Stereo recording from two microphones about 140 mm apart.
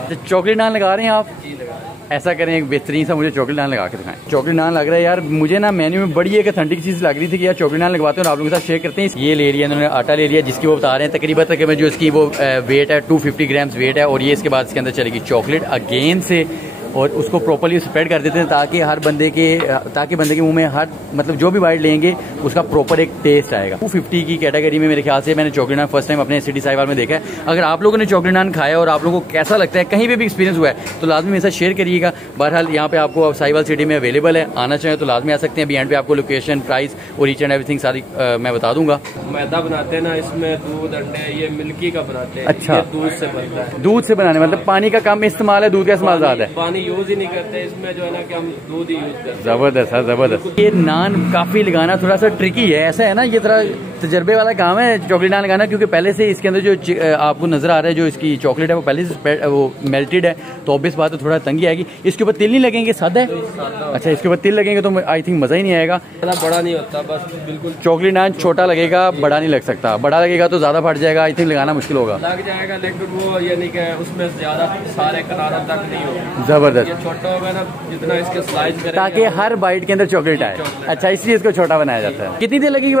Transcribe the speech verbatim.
तो चॉकलेट नान लगा रहे हैं आप? जी लगा रहे हैं। ऐसा करें एक बेहतरीन सा मुझे चॉकलेट नान लगा के दिखाएं। चॉकलेट नान लग रहा है यार मुझे ना मेन्यू में बड़ी एक अथेंटिक चीज़ लग रही थी कि यार चॉकलेट नान लगवाते हैं और आप लोगों के साथ शेयर करते हैं। ये ले लिया इन्होंने आटा ले लिया जिसकी वो बता रहे हैं तकरीबन तकरीबन जो इसकी वो वेट है टू फिफ्टी ग्राम्स वेट है। और ये इसके बाद इसके अंदर चलेगी चॉकलेट अगेन से और उसको प्रॉपर्ली स्प्रेड कर देते हैं ताकि हर बंदे के ताकि बंदे के मुंह में हर मतलब जो भी बाइट लेंगे उसका प्रॉपर एक टेस्ट आएगा। टू फिफ्टी की कैटेगरी में मेरे ख्याल से मैंने चॉकलेट नान फर्स्ट टाइम अपने सिटी साहिवाल में देखा है। अगर आप लोगों ने चॉकलेट नान खाया और आप लोगों को कैसा लगता है कहीं पे भी एक्सपीरियंस हुआ है तो लाजमी मेरे साथ शेयर करिएगा। बहरहाल यहाँ पे आपको साहिवाल सिटी में अवेलेबल है, आना चाहें तो लाजमी आ सकते हैं। अभी एंड पे आपको लोकेशन प्राइस और ईच एंड एवरीथिंग सारी आ, मैं बता दूंगा। मैदा बनाते हैं ना इसमें दूध अंडे ये मिल्की का बनाते हैं। अच्छा दूध से बनता है। दूध से बनाने मतलब पानी का कम इस्तेमाल है, दूध का इस्तेमाल ज्यादा है। पानी यूज ही नहीं करते इसमें जो है ना कि हम दूध ही यूज करते हैं। जबरदस्त है जबरदस्त। ये नान काफी लगाना थोड़ा सा ट्रिकी है, ऐसा है ना ये थोड़ा तजर्बे वाला काम है चॉकलेट नान लगाना क्योंकि पहले से इसके अंदर जो आपको नजर आ रहा है जो इसकी चॉकलेट है वो पहले से वो मेल्टेड है तो ऑब्वियस बात है थोड़ा तंगी आएगी। इसके ऊपर तिल नहीं लगेंगे? सादा है। अच्छा इसके ऊपर तिल लगेंगे तो आई थिंक मजा ही नहीं आएगा। बड़ा नहीं होता बस बिल्कुल चॉकलेट नान छोटा लगेगा बड़ा नहीं लग सकता। बड़ा लगेगा तो ज्यादा फट जाएगा, आई थिंक लगाना मुश्किल होगा। लग जाएगा लेकिन वो यानी कि उसमें ज्यादा सारे किनारों तक नहीं होगा। जबरदस्त छोटा होगा ना जितना इसके स्लाइस करेंगे ताकि हर बाइट के अंदर चॉकलेट आए। अच्छा इसलिए इसको छोटा बनाया जाता है। कितनी देर लगेगी?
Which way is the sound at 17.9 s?
5° left (ahead or behind).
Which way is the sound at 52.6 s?
15° right (ahead or behind).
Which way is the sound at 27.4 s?
5° left (ahead or behind).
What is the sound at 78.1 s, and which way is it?
A man's voice, 15° right (ahead or behind).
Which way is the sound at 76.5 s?
20° right (ahead or behind).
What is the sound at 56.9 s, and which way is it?
Speech, centre (ahead or behind).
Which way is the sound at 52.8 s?
25° right (ahead or behind).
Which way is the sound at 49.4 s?
10° right (ahead or behind).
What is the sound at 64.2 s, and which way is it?
Speech, 5° right (ahead or behind).